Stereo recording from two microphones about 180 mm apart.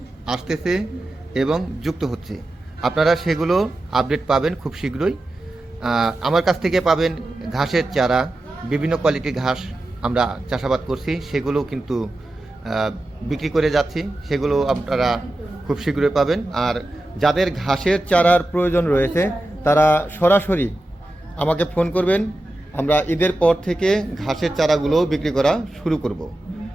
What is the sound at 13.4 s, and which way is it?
A man's voice, centre (ahead or behind).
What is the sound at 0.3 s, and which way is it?
A man's voice, 5° right (ahead or behind).